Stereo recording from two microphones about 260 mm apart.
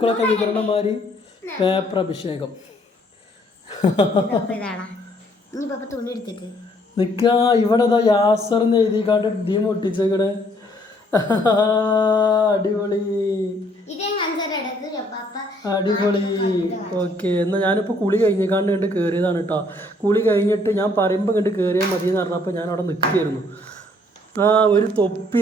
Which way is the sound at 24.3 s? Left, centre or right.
Centre.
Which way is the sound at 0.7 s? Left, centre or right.
Left.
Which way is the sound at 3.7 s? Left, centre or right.
Centre.